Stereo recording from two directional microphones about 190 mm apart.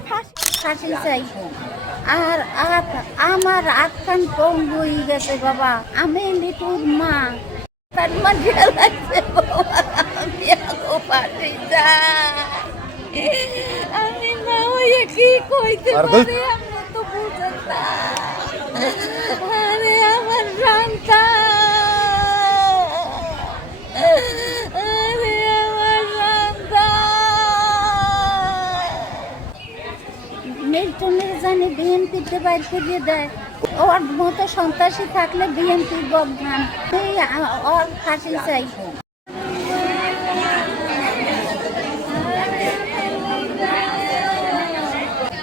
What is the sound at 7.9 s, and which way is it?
Chatter, 15° left (ahead or behind).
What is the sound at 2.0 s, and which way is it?
A woman's voice, 15° left (ahead or behind).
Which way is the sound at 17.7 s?
15° left (ahead or behind).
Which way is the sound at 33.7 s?
15° left (ahead or behind).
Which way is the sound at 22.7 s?
15° left (ahead or behind).